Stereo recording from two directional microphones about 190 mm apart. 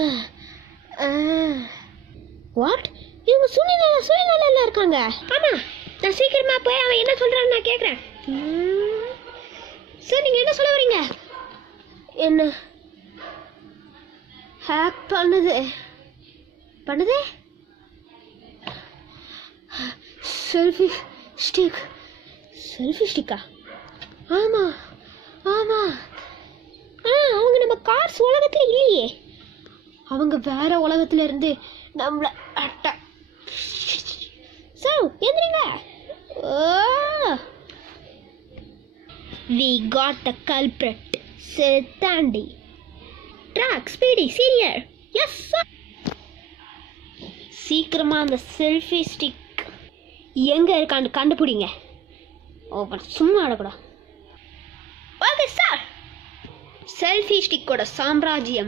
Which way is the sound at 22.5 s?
20° right (ahead or behind).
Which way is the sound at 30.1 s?
15° right (ahead or behind).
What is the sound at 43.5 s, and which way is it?
A woman's voice, 10° right (ahead or behind).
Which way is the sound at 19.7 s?
20° right (ahead or behind).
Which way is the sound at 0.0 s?
20° right (ahead or behind).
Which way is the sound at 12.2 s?
15° right (ahead or behind).